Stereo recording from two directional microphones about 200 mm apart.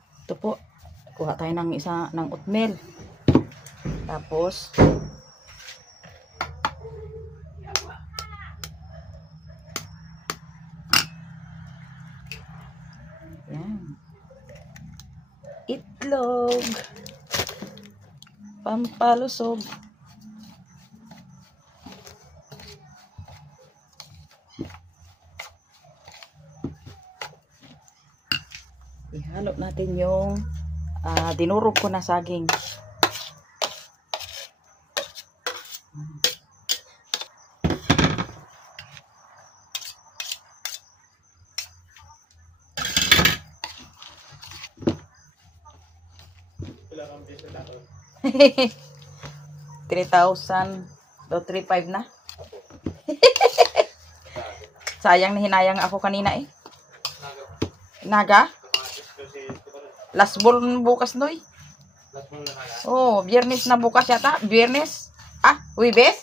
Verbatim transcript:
Ito po, kuha tayo ng isa ng oatmeal. Tapos yan, itlog, pampalusog. Ihalo natin yung uh, dinurog ko na saging. three thousand do three five na. Sayang na hinayang ako kanina eh. Naga? Last ball bukas noy. Oh, biyernes na bukas yata. Biyernes. Ah, Huwebes?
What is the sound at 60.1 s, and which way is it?
Speech, centre (ahead or behind).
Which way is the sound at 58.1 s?
Centre (ahead or behind).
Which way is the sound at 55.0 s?
Centre (ahead or behind).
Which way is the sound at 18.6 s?
Centre (ahead or behind).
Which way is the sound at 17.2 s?
15° left (ahead or behind).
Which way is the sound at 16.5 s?
40° left (ahead or behind).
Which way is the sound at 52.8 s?
Centre (ahead or behind).